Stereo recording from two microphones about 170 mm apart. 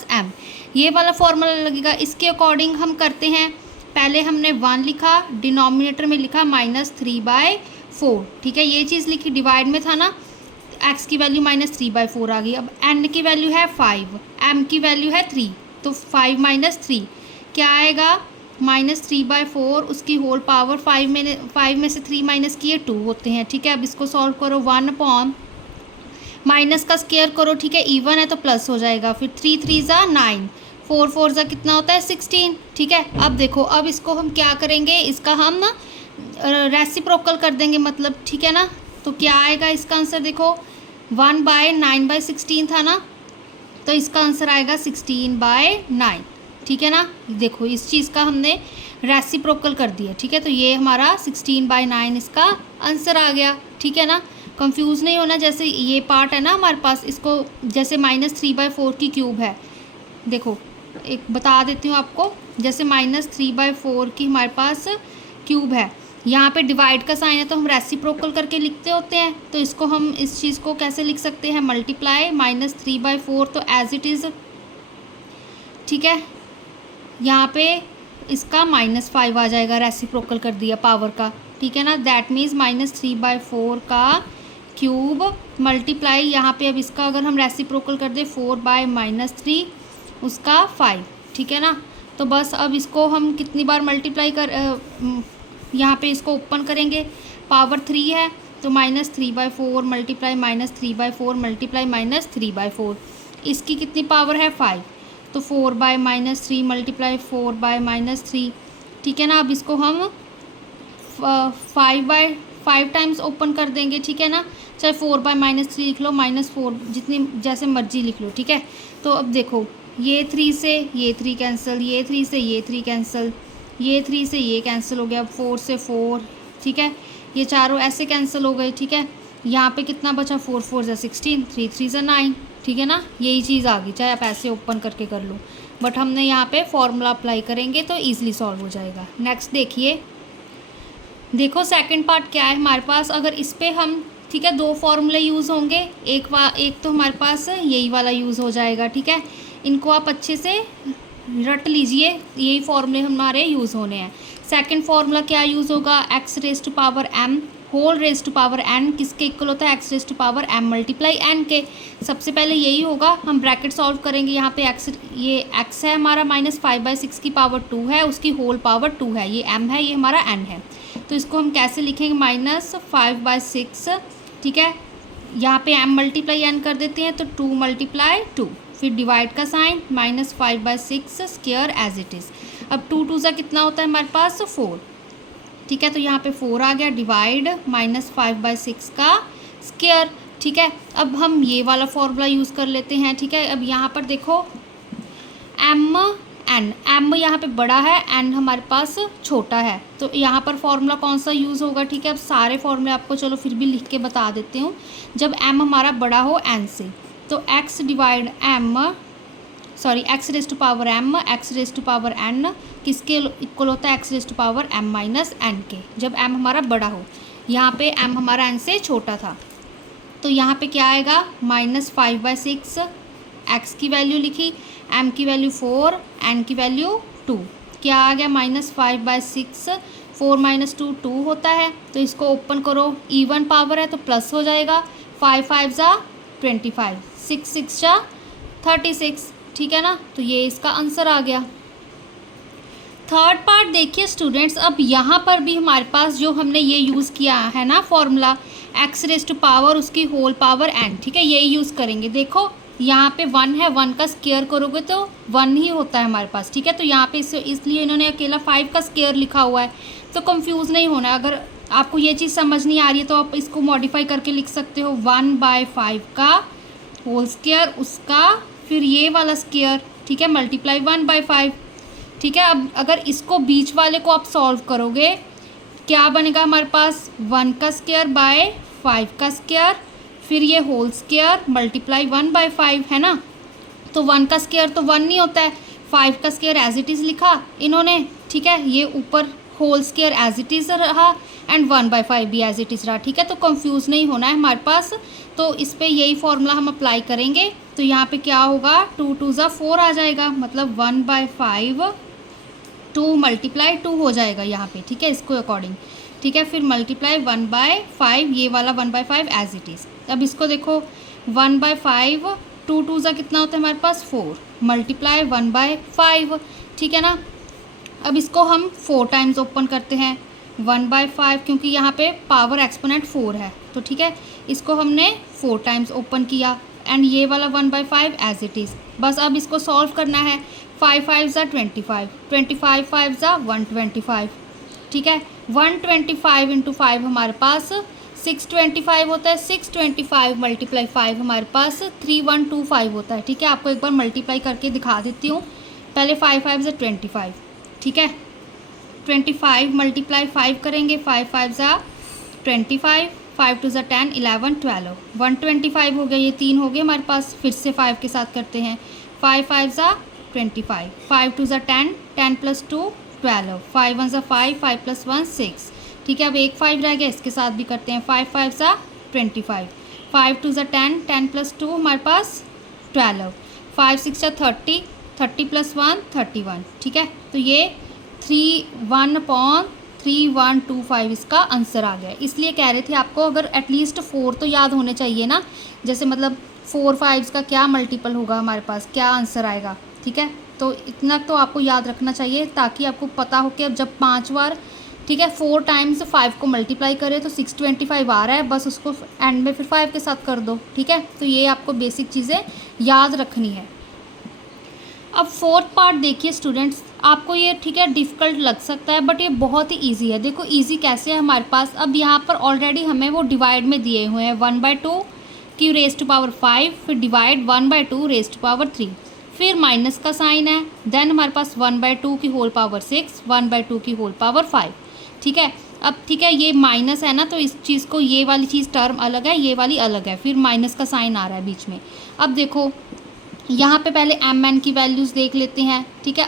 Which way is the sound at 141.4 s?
40° right (ahead or behind).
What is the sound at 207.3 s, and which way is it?
A woman's voice, 30° right (ahead or behind).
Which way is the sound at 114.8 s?
35° right (ahead or behind).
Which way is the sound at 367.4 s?
35° right (ahead or behind).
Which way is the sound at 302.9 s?
35° right (ahead or behind).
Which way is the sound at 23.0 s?
45° right (ahead or behind).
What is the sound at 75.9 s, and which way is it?
A woman's voice, 45° right (ahead or behind).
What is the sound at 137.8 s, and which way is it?
A woman's voice, 35° right (ahead or behind).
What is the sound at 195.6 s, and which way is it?
A woman's voice, 30° right (ahead or behind).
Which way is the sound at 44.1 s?
40° right (ahead or behind).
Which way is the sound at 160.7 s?
35° right (ahead or behind).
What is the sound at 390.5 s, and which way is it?
A woman's voice, 20° right (ahead or behind).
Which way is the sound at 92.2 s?
35° right (ahead or behind).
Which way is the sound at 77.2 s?
40° right (ahead or behind).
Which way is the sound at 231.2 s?
35° right (ahead or behind).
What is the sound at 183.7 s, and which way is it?
A woman's voice, 40° right (ahead or behind).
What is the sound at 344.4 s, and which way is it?
A woman's voice, 30° right (ahead or behind).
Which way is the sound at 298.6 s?
30° right (ahead or behind).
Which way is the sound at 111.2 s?
35° right (ahead or behind).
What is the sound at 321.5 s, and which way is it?
A woman's voice, 30° right (ahead or behind).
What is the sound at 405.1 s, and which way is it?
A woman's voice, 30° right (ahead or behind).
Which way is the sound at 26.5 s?
45° right (ahead or behind).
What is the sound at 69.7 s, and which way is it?
A woman's voice, 40° right (ahead or behind).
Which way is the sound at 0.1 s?
50° right (ahead or behind).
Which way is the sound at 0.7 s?
45° right (ahead or behind).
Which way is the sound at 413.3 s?
25° right (ahead or behind).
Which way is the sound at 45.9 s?
40° right (ahead or behind).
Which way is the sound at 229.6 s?
35° right (ahead or behind).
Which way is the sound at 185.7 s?
40° right (ahead or behind).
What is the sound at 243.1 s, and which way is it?
A woman's voice, 40° right (ahead or behind).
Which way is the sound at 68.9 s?
35° right (ahead or behind).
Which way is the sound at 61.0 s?
45° right (ahead or behind).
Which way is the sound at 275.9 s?
35° right (ahead or behind).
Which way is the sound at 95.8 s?
40° right (ahead or behind).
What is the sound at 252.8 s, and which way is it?
A woman's voice, 30° right (ahead or behind).